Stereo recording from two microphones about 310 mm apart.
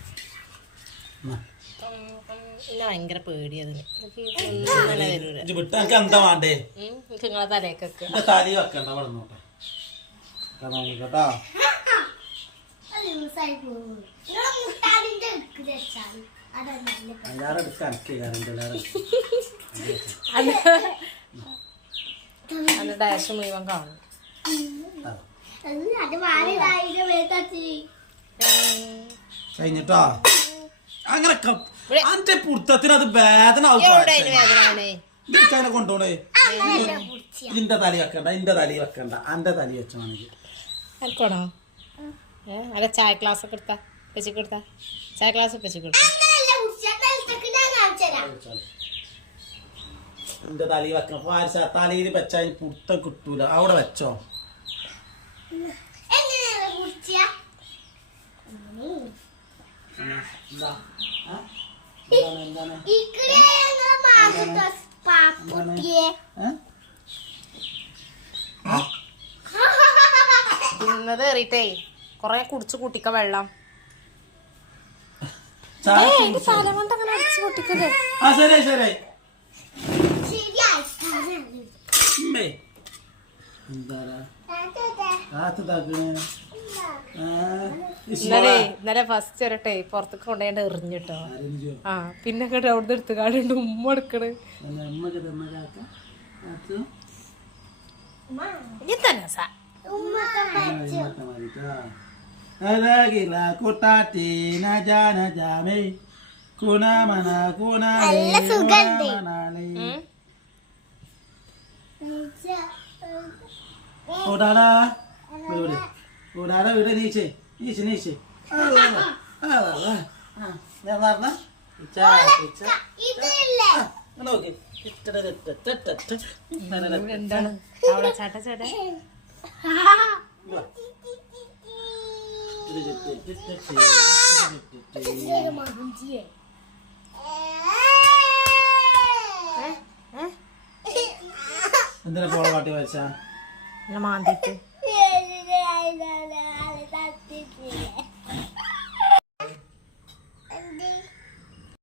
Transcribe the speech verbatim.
പിന്നെ ഭയങ്കര പേടിയത് എന്താ വേണ്ടേ നിങ്ങളെ തലയൊക്കെ തലി വെക്കണ്ട പറഞ്ഞോട്ടെ കേട്ടാ അതിന്റെ ഡാഷ് മുഴുവൻ കാണും കഴിഞ്ഞിട്ടോ അങ്ങനെ അന്റെ പുറത്തത്തിന് അത് വേദന കൊണ്ടോണേ ഇന്റെ തലി വെക്കണ്ട ഇന്റെ തലി വെക്കണ്ട അന്റെ തലി വെച്ചാണെങ്കിൽ അല്ല ചായ ക്ലാസ് ഒക്കെ എടുത്താ പെച്ചിക്ക് എടുത്താ ചായ ക്ലാസ് പെച്ചിക്ക് എടുത്താ എന്റെ തലി വെക്കണം പാരിച്ച തലയിൽ വെച്ചാൽ പുറത്ത് കിട്ടൂല അവിടെ വെച്ചോ ഇന്നത് ഏറിട്ടേ കൊറേ കുടിച്ചു കൂട്ടിക്ക വെള്ളം തല കൊണ്ട് അങ്ങനെ അടിച്ചു പൊട്ടിക്കല്ലേ ഇന്നലെ ഇന്നലെ ഫസ്റ്റ് വരട്ടെ പുറത്തേക്ക് കൊണ്ടുപോയി എറിഞ്ഞിട്ടോ ആ പിന്നെ കേട്ടോ അവിടുന്ന് എടുത്ത് കാടുണ്ട് ഉമ്മ എടുക്കണ് Udara, udah, udara udah nih sih, nih sih nih sih. Allah, Allah, ah, yang mana? Ica, ica. Itu le. Mana oke? Tet tet tet tet tet. Mana tet? Endan. Awal cata cata. എന്തിനാ പോള കാട്ടി വരച്ചാ മാന്തിട്ട്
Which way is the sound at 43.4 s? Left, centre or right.
Centre.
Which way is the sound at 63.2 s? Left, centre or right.
Right.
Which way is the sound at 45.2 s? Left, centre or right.
Centre.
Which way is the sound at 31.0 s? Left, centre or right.
Right.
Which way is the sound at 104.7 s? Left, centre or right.
Right.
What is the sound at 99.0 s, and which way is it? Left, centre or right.
A woman's voice, centre.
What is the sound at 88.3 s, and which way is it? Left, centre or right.
A woman's voice, centre.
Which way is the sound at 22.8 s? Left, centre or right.
Centre.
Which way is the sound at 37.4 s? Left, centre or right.
Centre.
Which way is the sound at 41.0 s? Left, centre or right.
Right.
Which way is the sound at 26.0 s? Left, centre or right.
Centre.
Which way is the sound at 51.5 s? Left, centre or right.
Right.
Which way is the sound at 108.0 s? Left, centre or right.
Centre.